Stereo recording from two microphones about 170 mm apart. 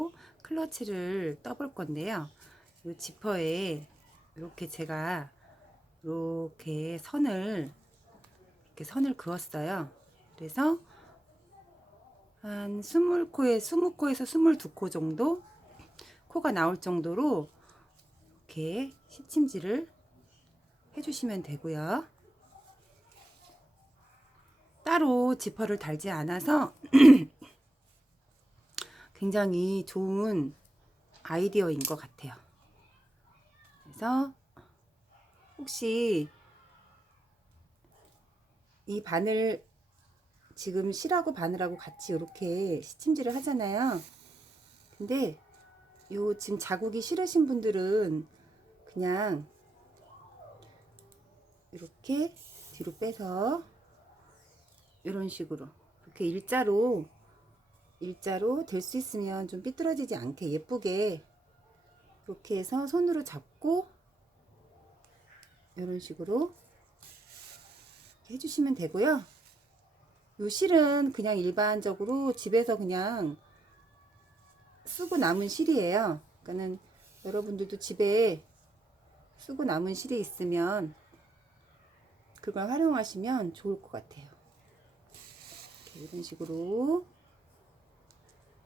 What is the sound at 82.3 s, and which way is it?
Speech, 25° right (ahead or behind).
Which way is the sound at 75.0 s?
20° right (ahead or behind).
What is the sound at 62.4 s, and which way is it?
Speech, 20° right (ahead or behind).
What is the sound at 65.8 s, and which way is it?
Speech, 25° right (ahead or behind).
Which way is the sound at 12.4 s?
Centre (ahead or behind).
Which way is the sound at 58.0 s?
20° right (ahead or behind).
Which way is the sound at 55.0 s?
10° right (ahead or behind).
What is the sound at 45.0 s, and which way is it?
Speech, 20° right (ahead or behind).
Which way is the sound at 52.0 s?
25° right (ahead or behind).